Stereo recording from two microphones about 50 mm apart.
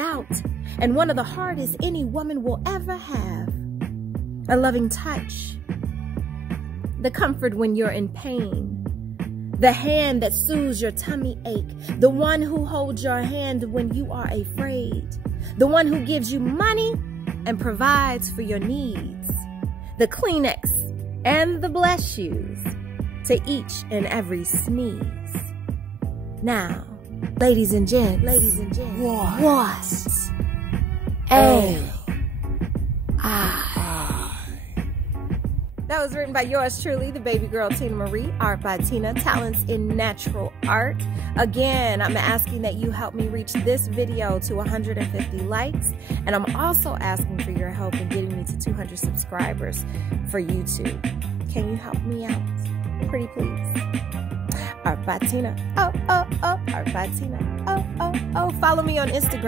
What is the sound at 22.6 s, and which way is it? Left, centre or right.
Music, right.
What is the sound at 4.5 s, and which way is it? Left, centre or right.
Speech, right.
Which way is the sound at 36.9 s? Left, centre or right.
Right.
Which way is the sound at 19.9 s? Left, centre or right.
Right.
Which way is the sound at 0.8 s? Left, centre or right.
Right.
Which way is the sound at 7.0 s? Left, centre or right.
Right.